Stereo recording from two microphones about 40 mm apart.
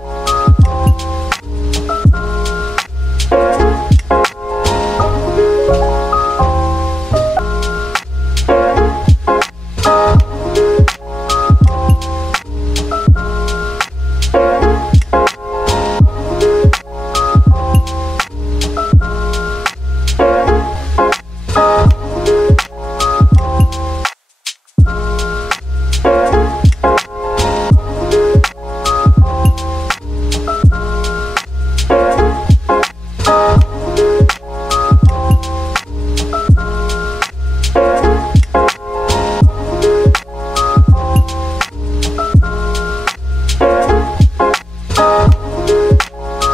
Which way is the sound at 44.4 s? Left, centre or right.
Centre.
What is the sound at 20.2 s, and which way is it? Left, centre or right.
Music, centre.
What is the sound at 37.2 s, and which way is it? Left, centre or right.
Music, centre.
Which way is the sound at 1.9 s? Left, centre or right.
Centre.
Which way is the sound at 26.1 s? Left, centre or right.
Centre.